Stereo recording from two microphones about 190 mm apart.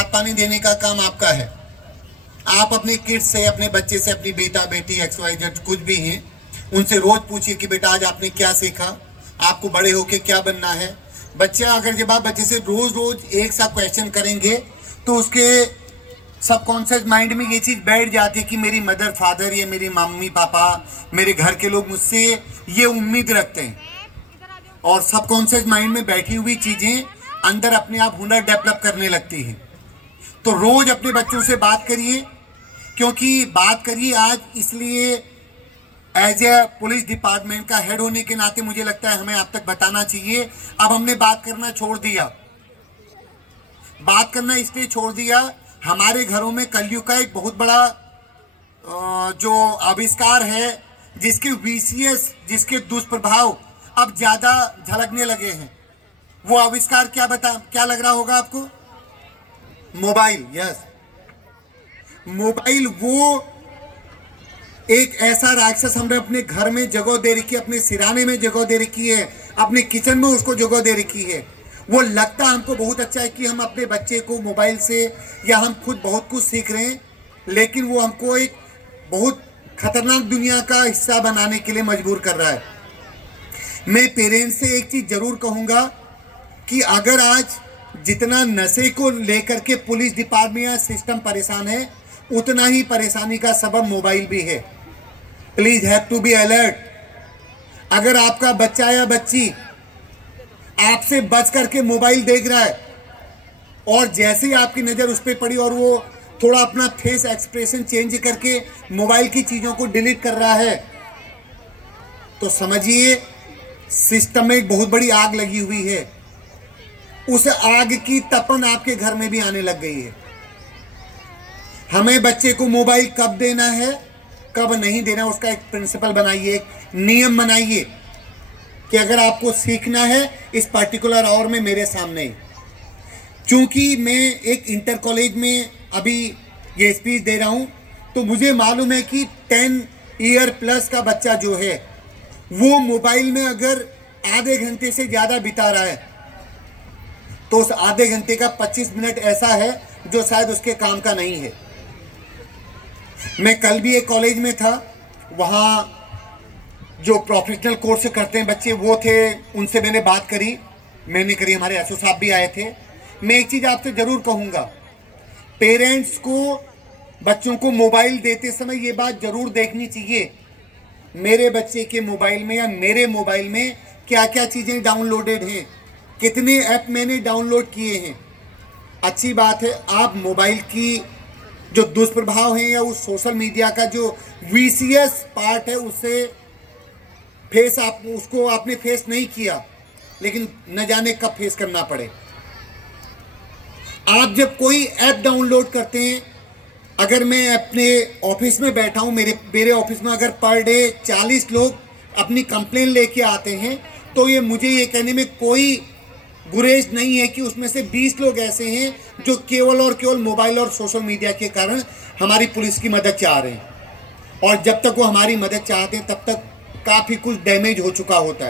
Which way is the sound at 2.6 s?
10° left (ahead or behind).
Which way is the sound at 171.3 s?
50° left (ahead or behind).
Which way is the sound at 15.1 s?
25° left (ahead or behind).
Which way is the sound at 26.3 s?
10° left (ahead or behind).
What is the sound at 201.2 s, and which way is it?
Speech, 50° left (ahead or behind).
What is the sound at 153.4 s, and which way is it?
Speech, 50° left (ahead or behind).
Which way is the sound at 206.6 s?
50° left (ahead or behind).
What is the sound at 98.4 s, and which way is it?
Speech, 50° left (ahead or behind).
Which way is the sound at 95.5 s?
45° left (ahead or behind).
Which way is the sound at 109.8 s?
45° left (ahead or behind).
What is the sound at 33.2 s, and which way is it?
A man's voice, 10° left (ahead or behind).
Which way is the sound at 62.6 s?
10° left (ahead or behind).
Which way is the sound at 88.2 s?
45° left (ahead or behind).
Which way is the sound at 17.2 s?
10° left (ahead or behind).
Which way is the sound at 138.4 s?
45° left (ahead or behind).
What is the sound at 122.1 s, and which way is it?
Music, 45° left (ahead or behind).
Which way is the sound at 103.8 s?
45° left (ahead or behind).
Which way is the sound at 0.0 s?
10° left (ahead or behind).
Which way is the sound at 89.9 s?
50° left (ahead or behind).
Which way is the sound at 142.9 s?
45° left (ahead or behind).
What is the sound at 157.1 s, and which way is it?
Speech, 55° left (ahead or behind).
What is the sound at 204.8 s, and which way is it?
Speech, 50° left (ahead or behind).